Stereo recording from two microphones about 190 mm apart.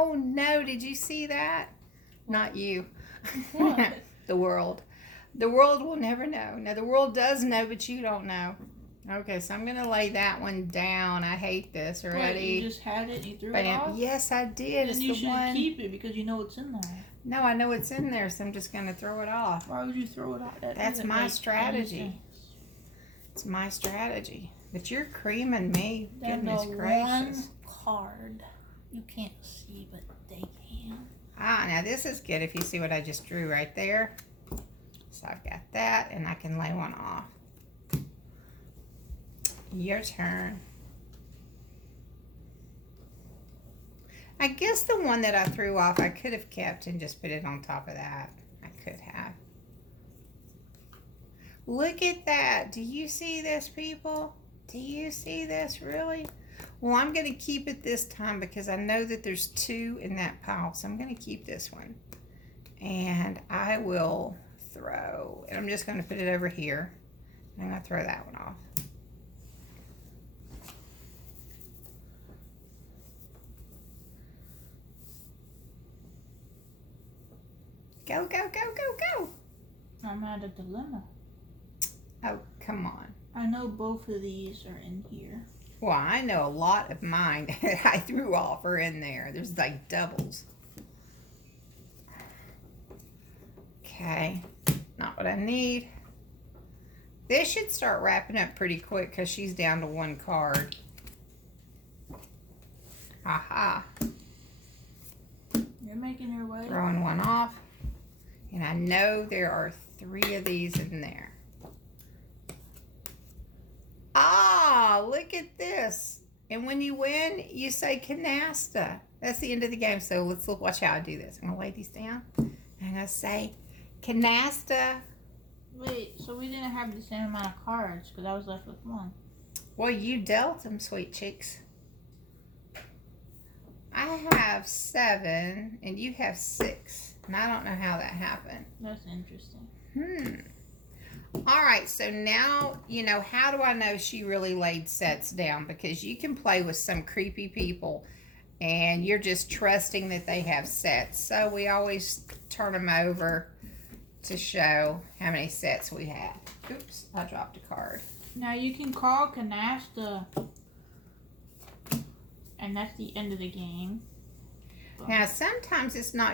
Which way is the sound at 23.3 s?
40° left (ahead or behind).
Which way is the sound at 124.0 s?
30° left (ahead or behind).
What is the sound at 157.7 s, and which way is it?
A woman's voice, 40° left (ahead or behind).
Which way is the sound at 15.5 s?
35° right (ahead or behind).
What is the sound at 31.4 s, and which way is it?
A woman's voice, 45° left (ahead or behind).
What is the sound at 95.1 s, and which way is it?
Speech, 40° left (ahead or behind).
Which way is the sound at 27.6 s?
40° right (ahead or behind).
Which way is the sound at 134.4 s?
45° left (ahead or behind).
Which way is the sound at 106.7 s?
40° left (ahead or behind).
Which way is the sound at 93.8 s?
40° left (ahead or behind).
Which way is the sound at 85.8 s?
40° left (ahead or behind).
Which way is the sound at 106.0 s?
30° right (ahead or behind).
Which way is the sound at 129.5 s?
45° left (ahead or behind).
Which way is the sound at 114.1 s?
40° left (ahead or behind).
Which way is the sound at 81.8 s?
40° left (ahead or behind).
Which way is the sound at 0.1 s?
45° left (ahead or behind).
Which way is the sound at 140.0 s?
50° left (ahead or behind).